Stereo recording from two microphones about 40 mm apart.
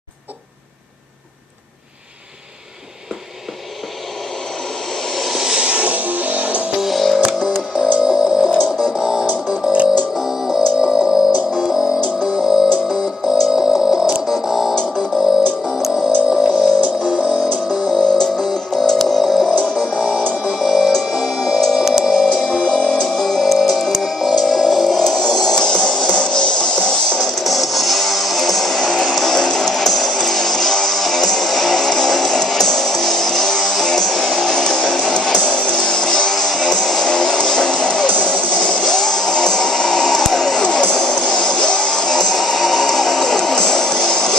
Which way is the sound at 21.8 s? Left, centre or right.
Centre.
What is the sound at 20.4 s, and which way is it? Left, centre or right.
Music, centre.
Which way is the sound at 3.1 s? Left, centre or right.
Centre.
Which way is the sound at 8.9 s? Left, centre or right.
Centre.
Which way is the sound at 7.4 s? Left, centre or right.
Centre.